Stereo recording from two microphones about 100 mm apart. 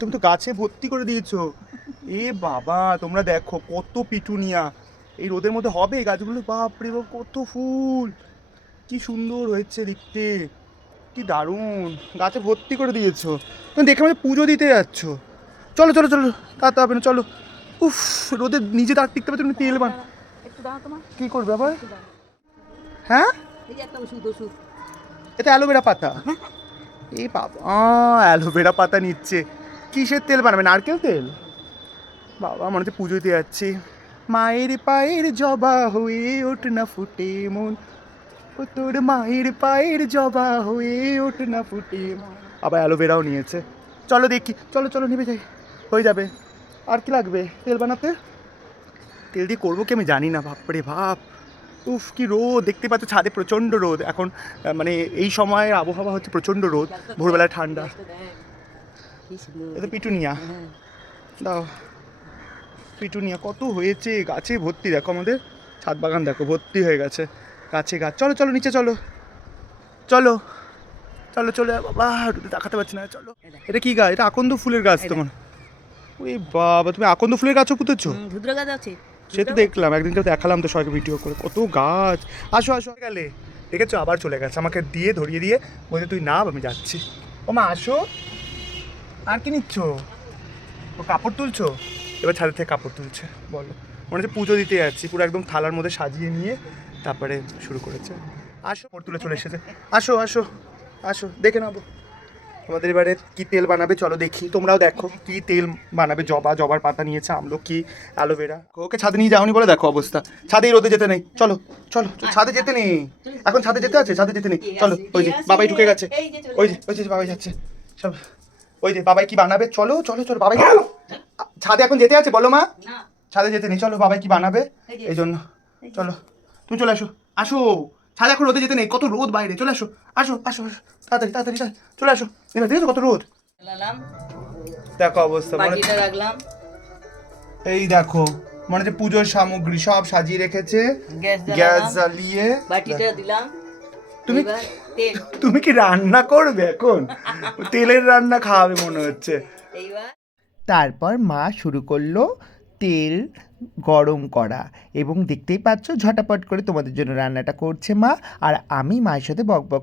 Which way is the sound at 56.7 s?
5° left (ahead or behind).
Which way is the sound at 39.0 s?
30° right (ahead or behind).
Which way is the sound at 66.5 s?
10° right (ahead or behind).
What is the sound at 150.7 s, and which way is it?
Speech, 45° left (ahead or behind).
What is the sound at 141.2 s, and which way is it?
Speech, 25° right (ahead or behind).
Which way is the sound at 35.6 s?
40° right (ahead or behind).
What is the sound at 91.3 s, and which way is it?
Speech, 10° right (ahead or behind).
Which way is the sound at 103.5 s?
Centre (ahead or behind).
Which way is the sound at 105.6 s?
10° right (ahead or behind).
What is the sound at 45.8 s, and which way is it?
A man's voice, 25° right (ahead or behind).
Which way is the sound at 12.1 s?
15° right (ahead or behind).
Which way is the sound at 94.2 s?
10° left (ahead or behind).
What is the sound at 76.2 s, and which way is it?
A man's voice, 5° right (ahead or behind).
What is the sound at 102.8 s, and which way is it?
Speech, 10° right (ahead or behind).